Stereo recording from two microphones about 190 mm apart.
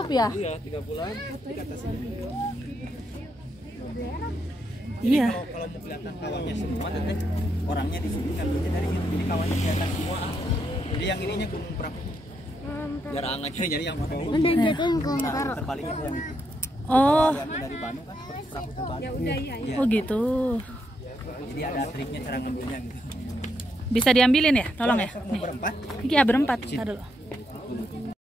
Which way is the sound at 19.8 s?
5° left (ahead or behind).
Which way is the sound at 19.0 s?
55° left (ahead or behind).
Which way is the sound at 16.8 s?
10° left (ahead or behind).